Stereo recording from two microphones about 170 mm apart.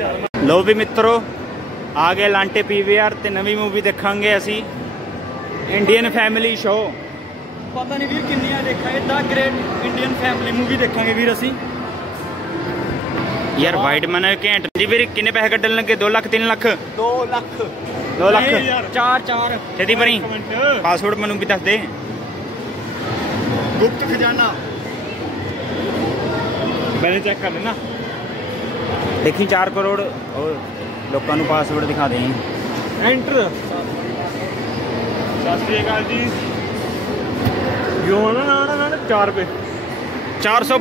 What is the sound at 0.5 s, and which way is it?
Speech, centre (ahead or behind).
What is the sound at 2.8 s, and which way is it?
A man's voice, 15° right (ahead or behind).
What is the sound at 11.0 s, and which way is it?
Speech, 60° right (ahead or behind).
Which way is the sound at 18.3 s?
15° right (ahead or behind).